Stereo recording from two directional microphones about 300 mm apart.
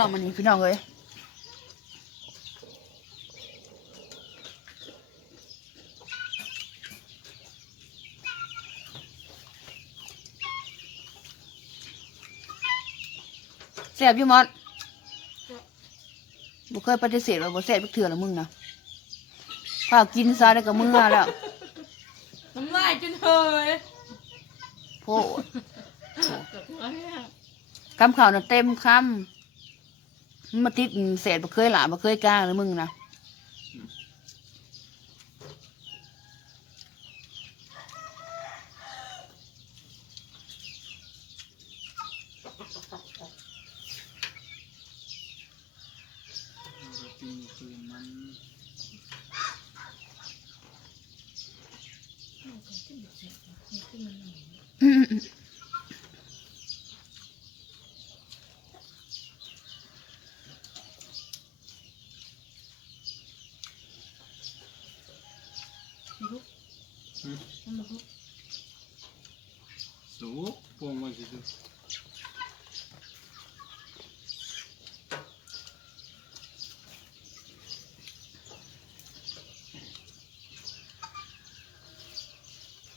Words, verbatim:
เอามานี่พี่น้องเลยแซ่บอยู่มอดบุเคยปฏิเสธว่าบุแซ่บทุกเถื่อละมึงนะข้าวกินซะได้กับมือแล้วน้ำลายจนเฮยโพดคำข่าวน่ะเต็มคำมาติดเศษบุเคยหลาบุเคยกล้าละมึงนะสูบพวงมาสิดู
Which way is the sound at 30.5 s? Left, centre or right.
Centre.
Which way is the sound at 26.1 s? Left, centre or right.
Centre.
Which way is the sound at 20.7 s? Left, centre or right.
Centre.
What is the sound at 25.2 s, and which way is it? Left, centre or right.
Speech, centre.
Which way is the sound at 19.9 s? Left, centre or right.
Centre.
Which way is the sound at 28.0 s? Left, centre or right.
Centre.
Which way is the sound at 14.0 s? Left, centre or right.
Centre.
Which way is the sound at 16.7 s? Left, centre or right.
Centre.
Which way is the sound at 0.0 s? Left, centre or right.
Left.